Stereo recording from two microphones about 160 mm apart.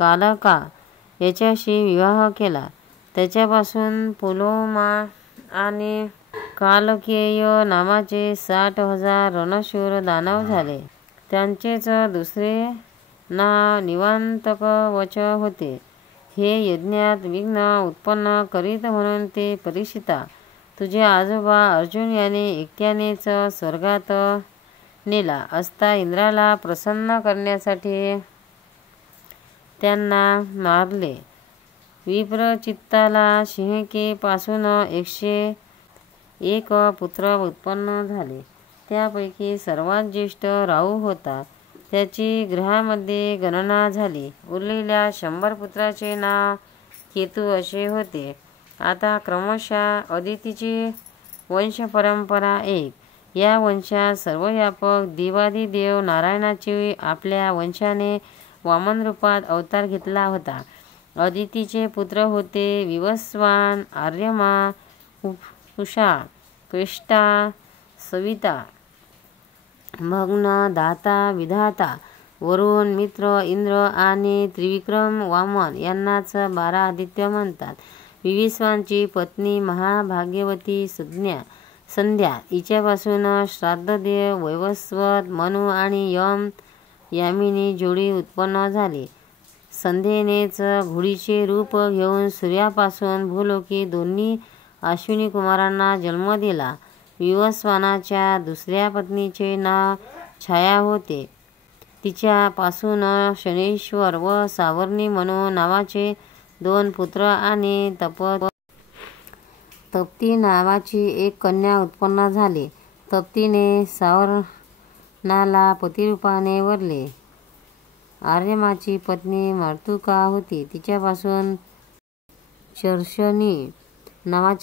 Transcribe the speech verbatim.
कालाका याच्याशी विवाह केला. त्याच्यापासून पुलोमा आणि कालकेय नावाचे साठ हजार रणशूर दानव झाले. त्यांचेच दुसरे नाव निवांतकवच होते. हे यज्ञात विघ्न उत्पन्न करीत म्हणून ते परीक्षिता तुझे आजोबा अर्जुन याने एकट्यानेच स्वर्गात नेला असता इंद्राला प्रसन्न करण्यासाठी त्यांना मारले. विप्रचित्ताला सिंहकेपासून एकशे एक पुत्र उत्पन्न झाले. त्यापैकी सर्वात ज्येष्ठ राहू होता. त्याची ग्रहामध्ये गणना झाली. उरलेल्या शंभर पुत्राचे नाव केतू असे होते. आता क्रमशः अदितीची वंशपरंपरा एक. या वंशात सर्वव्यापक देवादिदेव नारायणाची आपल्या वंशाने वामन रूपात अवतार घेतला होता. अदितीचे पुत्र होते विवस्वान, आर्यमा, उषा, प्रेष्ठा, सविता, मग्न, दाता, विधाता, वरुण, मित्र, इंद्र आणि त्रिविक्रम वामन यांनाच बारा आदित्य म्हणतात. विवस्वानची पत्नी महाभाग्यवती संज्ञा संध्या. हिच्यापासून श्राद्धदेव वैवस्वत, मनु आणि यम यामिनी जोडी उत्पन्न झाली. संध्येनेच घोडीचे रूप घेऊन सूर्यापासून भूलोकी दोन्ही अश्विनी कुमारांना जन्म दिला. विवस्वानाच्या दुसऱ्या पत्नीचे नाव छाया होते. तिच्यापासून शनेश्वर व सावर्णी म्हणून नावाचे दोन पुत्र आणि तप तप्ती नावाची एक कन्या उत्पन्न झाली. तप्तीने सावर्णाला पतिरूपाने वरले. आर्यमाची पत्नी मार्तुका होती. तिच्यापासून चर्षणी नावाचे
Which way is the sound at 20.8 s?
30° left (ahead or behind).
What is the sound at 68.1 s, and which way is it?
Speech, 20° left (ahead or behind).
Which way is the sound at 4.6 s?
10° left (ahead or behind).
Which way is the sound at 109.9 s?
55° left (ahead or behind).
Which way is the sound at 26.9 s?
15° left (ahead or behind).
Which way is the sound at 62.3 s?
40° left (ahead or behind).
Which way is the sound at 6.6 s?
35° left (ahead or behind).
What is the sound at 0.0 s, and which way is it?
Speech, 40° left (ahead or behind).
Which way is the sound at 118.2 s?
60° left (ahead or behind).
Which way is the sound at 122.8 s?
65° left (ahead or behind).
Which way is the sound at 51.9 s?
35° left (ahead or behind).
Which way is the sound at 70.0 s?
25° left (ahead or behind).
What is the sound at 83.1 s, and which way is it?
Speech, 25° left (ahead or behind).